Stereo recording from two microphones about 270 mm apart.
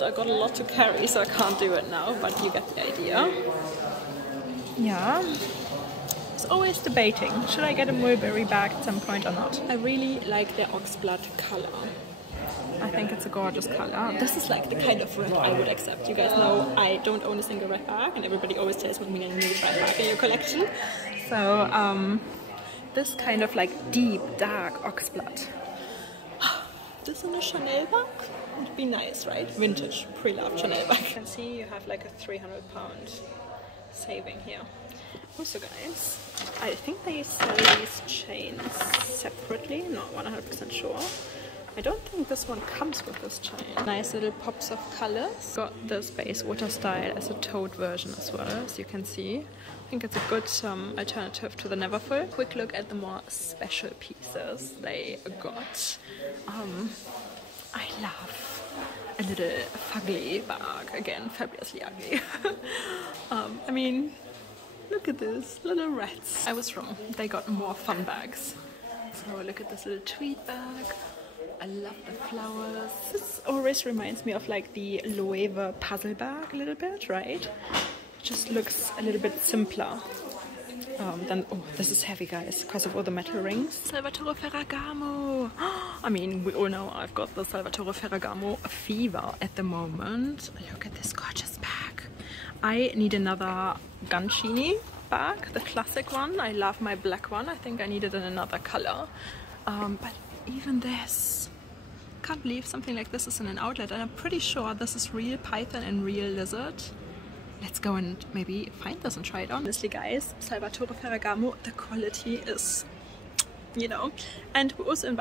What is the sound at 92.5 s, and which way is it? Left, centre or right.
A woman's voice, centre.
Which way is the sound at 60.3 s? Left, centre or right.
Centre.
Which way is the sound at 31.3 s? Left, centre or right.
Centre.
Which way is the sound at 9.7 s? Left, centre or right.
Centre.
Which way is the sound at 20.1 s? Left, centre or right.
Right.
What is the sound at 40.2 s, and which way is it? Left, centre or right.
Speech, centre.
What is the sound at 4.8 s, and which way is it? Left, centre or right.
A woman's voice, centre.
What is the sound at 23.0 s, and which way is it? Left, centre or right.
Speech, centre.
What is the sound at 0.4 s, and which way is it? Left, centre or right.
A woman's voice, right.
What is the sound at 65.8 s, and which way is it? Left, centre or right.
Speech, centre.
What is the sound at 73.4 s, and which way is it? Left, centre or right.
Speech, centre.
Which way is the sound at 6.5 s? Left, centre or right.
Centre.